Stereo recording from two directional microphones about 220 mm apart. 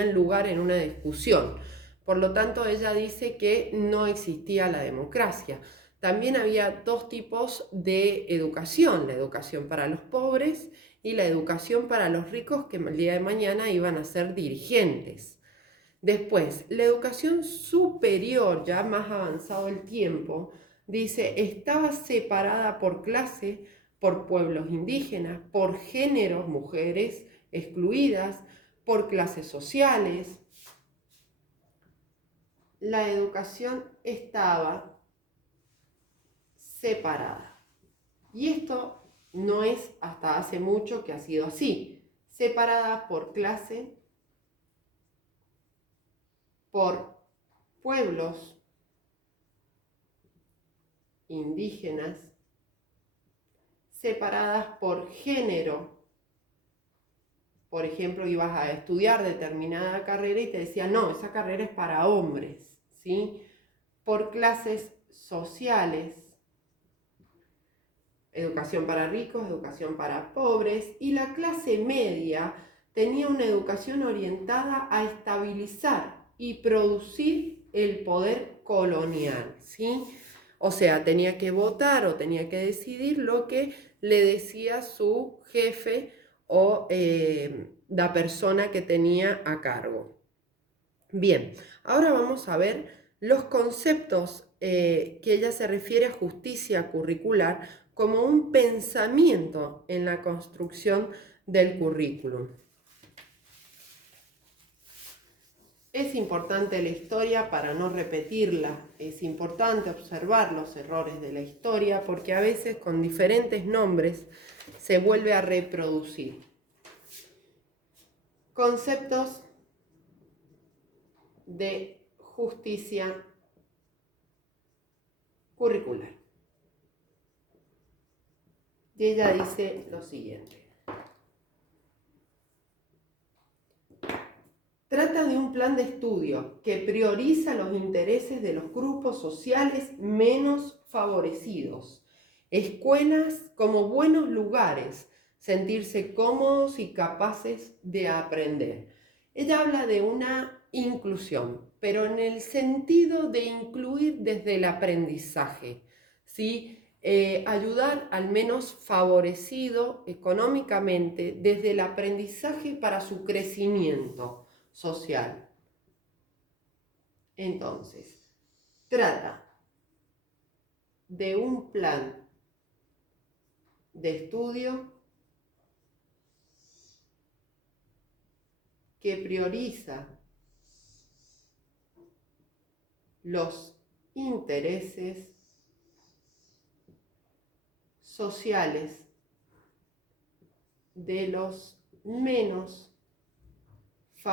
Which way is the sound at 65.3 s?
40° right (ahead or behind).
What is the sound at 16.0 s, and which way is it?
A woman's voice, 45° right (ahead or behind).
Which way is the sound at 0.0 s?
50° right (ahead or behind).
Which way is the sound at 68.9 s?
40° right (ahead or behind).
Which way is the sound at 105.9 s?
40° right (ahead or behind).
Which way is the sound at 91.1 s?
50° right (ahead or behind).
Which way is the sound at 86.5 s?
45° right (ahead or behind).